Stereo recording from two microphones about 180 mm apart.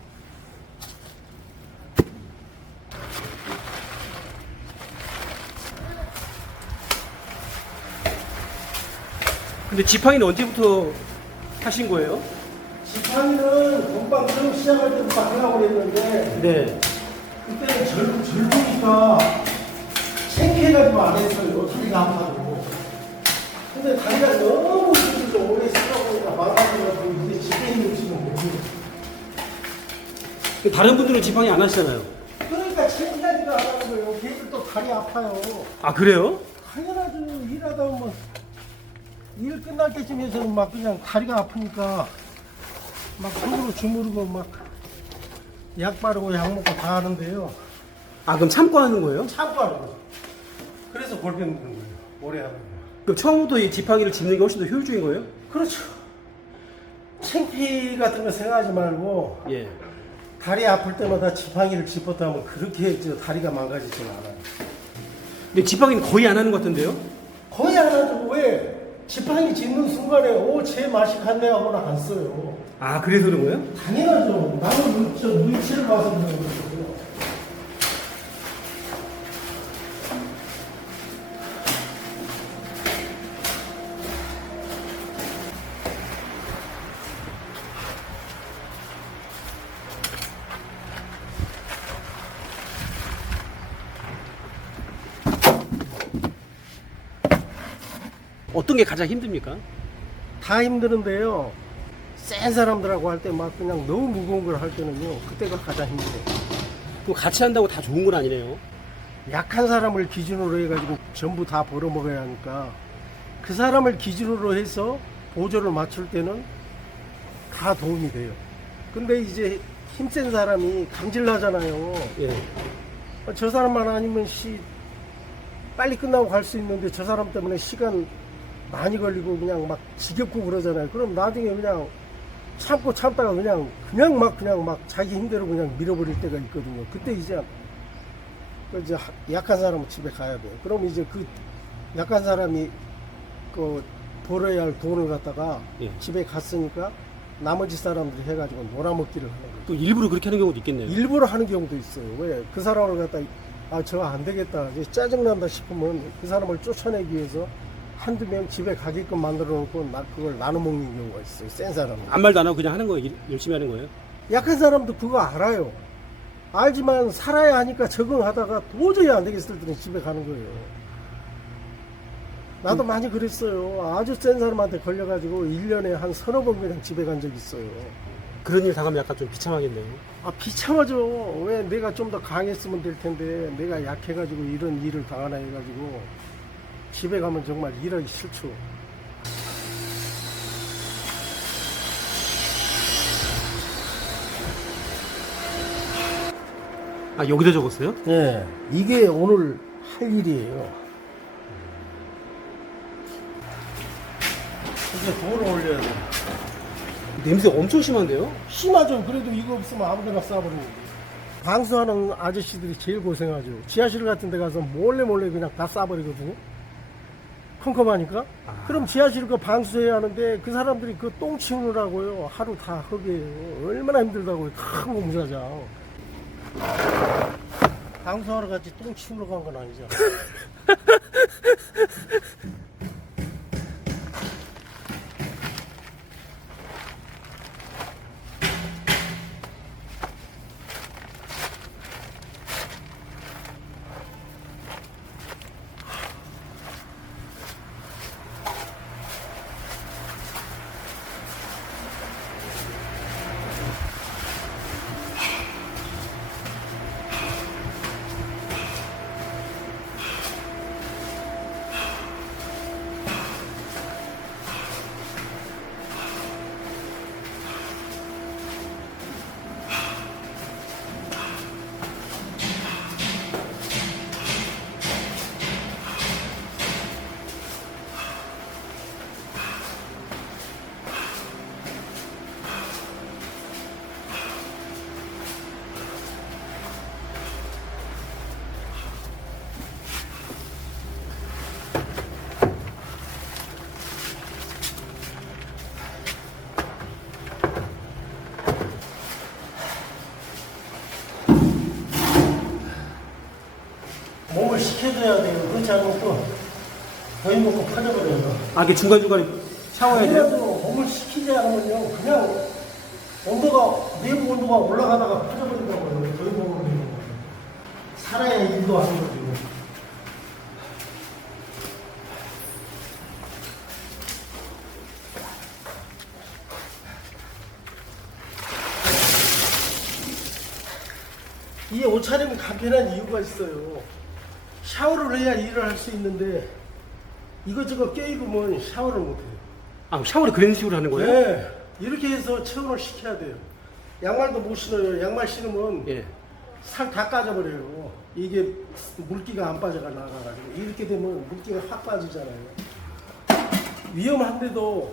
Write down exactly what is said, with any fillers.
근데 지팡이는 언제부터 하신 거예요? 지팡이는 건빵 처음 시작할 때부터 하려고 그랬는데 네. 그때는 젊, 젊으니까 창피해가지고 안 했어요. 다리가 아파가지고. 근데 다리가 너무 힘들어서 오래 쓰다 보니까 말아가지고 이제 집에 있는 집은 못해요. 다른 분들은 지팡이 안 하시잖아요. 그러니까 창피하지도 안 하는 거예요. 걔들도 다리 아파요. 아 그래요? 당연하죠. 일하다 보면 일 끝날 때쯤에서는 막 그냥 다리가 아프니까 막 손으로 주무르고 막 약 바르고 약 먹고 다 하는데요. 아 그럼 참고 하는 거예요? 참고 하는 거죠. 그래서 골병 드는 거예요. 오래 하는 거예요. 그럼 처음부터 이 지팡이를 짚는 게 훨씬 더 효율적인 거예요? 그렇죠. 창피 같은 거 생각하지 말고 예. 다리 아플 때마다 지팡이를 짚었다 하면 그렇게 저 다리가 망가지진 않아요. 근데 지팡이는 거의 안 하는 것 같은데요? 거의 안 하죠. 왜? 지팡이 짚는 순간에 오, 제 맛이 간대 하고는 안 써요. 아 그래서 그런 거예요? 당연하죠. 나는 저 눈치를 봐서 그런 거거든요. 어떤 게 가장 힘듭니까? 다 힘드는데요. 센 사람들하고 할 때 막 그냥 너무 무거운 걸 할 때는요. 그때가 가장 힘들어요. 그럼 같이 한다고 다 좋은 건 아니네요. 약한 사람을 기준으로 해가지고 전부 다 벌어먹어야 하니까 그 사람을 기준으로 해서 보조를 맞출 때는 다 도움이 돼요. 근데 이제 힘센 사람이 감질나잖아요. 예. 저 사람만 아니면 시 빨리 끝나고 갈 수 있는데 저 사람 때문에 시간 많이 걸리고 그냥 막 지겹고 그러잖아요. 그럼 나중에 그냥 참고 참다가 그냥 그냥 막 그냥 막 자기 힘대로 그냥 밀어버릴 때가 있거든요. 그때 이제 이제 약한 사람은 집에 가야 돼요. 그럼 이제 그 약한 사람이 그 벌어야 할 돈을 갖다가 예. 집에 갔으니까 나머지 사람들이 해가지고 놀아먹기를 하는 거죠. 또 일부러 그렇게 하는 경우도 있겠네요. 일부러 하는 경우도 있어요. 왜? 그 사람을 갖다 아 저 안 되겠다 이제 짜증난다 싶으면 그 사람을 쫓아내기 위해서 한두 명 집에 가게끔 만들어 놓고 나 그걸 나눠 먹는 경우가 있어요. 센 사람은. 아무 말도 안 하고 그냥 하는 거예요? 열심히 하는 거예요? 약한 사람도 그거 알아요. 알지만 살아야 하니까 적응하다가 도저히 안 되겠을 때는 집에 가는 거예요. 나도 음. 많이 그랬어요. 아주 센 사람한테 걸려가지고 일 년에 한 서너 번 그냥 집에 간 적이 있어요. 그런 일 당하면 약간 좀 비참하겠네요. 아 비참하죠. 왜 내가 좀 더 강했으면 될 텐데 내가 약해가지고 이런 일을 당하나 해가지고 집에 가면 정말 일하기 싫죠. 아, 여기다 적었어요? 네, 이게 오늘 할 일이에요. 이제 돌을 올려야 돼. 냄새 엄청 심한데요? 심하죠. 그래도 이거 없으면 아무데나 쏴버리는 거지. 방수하는 아저씨들이 제일 고생하죠. 지하실 같은 데 가서 몰래 몰래 그냥 다 쏴버리거든요. 컴컴하니까. 아. 그럼 지하실 그 방수해야 하는데 그 사람들이 그 똥 치우느라고요. 하루 다 흙이에요. 얼마나 힘들다고요. 큰 공사장. 방수하러 같이 똥 치우러 간 건 아니죠. 몸을 식혀줘야 돼요. 그렇지 않으면 또 더위 먹고 퍼져버려요. 아, 이게 중간중간에 샤워해야 돼요? 몸을 식히지 않으면요, 그냥 온도가, 내부 온도가 올라가다가 퍼져버린다고요. 더위 먹으면. 살아야 일도 하는 거죠. 이 옷차림이 간편한 이유가 있어요. 샤워를 해야 일을 할 수 있는데 이거저거 껴입으면 샤워를 못해요. 아, 샤워를 그런 식으로 하는 거예요? 네. 이렇게 해서 체온을 시켜야 돼요. 양말도 못 신어요. 양말 신으면 예. 살 다 까져버려요. 이게 물기가 안 빠져가 나가가지고 이렇게 되면 물기가 확 빠지잖아요. 위험한데도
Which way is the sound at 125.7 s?
10° left (ahead or behind).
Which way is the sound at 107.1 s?
25° left (ahead or behind).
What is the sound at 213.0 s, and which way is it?
Speech, 10° left (ahead or behind).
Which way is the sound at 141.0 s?
20° left (ahead or behind).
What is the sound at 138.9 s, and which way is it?
Speech, 20° left (ahead or behind).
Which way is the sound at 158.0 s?
15° left (ahead or behind).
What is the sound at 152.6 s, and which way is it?
A man's voice, 15° left (ahead or behind).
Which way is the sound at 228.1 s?
5° left (ahead or behind).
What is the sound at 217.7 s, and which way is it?
Speech, 10° left (ahead or behind).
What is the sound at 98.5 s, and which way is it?
Speech, 5° left (ahead or behind).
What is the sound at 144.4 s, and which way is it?
Speech, 20° left (ahead or behind).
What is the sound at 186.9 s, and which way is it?
A man's voice, 10° left (ahead or behind).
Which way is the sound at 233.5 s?
45° right (ahead or behind).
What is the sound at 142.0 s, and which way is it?
Speech, 20° left (ahead or behind).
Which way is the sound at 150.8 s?
20° left (ahead or behind).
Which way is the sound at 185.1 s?
10° left (ahead or behind).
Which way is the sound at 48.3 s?
20° left (ahead or behind).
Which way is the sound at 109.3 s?
5° left (ahead or behind).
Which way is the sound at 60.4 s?
10° left (ahead or behind).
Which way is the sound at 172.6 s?
20° left (ahead or behind).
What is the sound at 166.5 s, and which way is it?
A man's voice, 15° left (ahead or behind).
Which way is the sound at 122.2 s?
25° right (ahead or behind).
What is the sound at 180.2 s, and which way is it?
A man's voice, 5° left (ahead or behind).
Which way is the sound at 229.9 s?
10° left (ahead or behind).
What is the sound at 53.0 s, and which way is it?
A man's voice, 15° left (ahead or behind).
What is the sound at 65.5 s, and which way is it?
Speech, centre (ahead or behind).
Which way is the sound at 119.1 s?
5° left (ahead or behind).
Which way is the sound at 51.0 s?
Centre (ahead or behind).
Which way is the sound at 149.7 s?
30° right (ahead or behind).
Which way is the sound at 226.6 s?
Centre (ahead or behind).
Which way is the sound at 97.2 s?
Centre (ahead or behind).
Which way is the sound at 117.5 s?
10° left (ahead or behind).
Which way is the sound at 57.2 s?
10° left (ahead or behind).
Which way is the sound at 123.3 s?
10° left (ahead or behind).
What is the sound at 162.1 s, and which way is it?
A man's voice, 30° right (ahead or behind).